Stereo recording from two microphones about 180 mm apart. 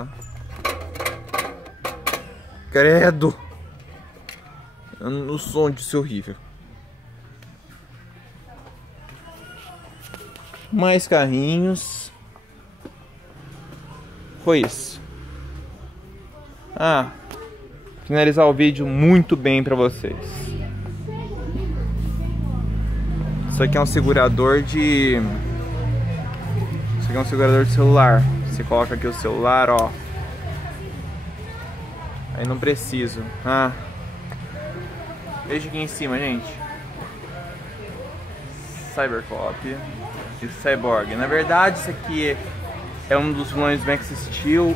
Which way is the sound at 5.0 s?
25° left (ahead or behind).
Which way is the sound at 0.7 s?
Centre (ahead or behind).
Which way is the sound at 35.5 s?
10° left (ahead or behind).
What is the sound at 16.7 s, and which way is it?
Speech, centre (ahead or behind).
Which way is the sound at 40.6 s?
5° left (ahead or behind).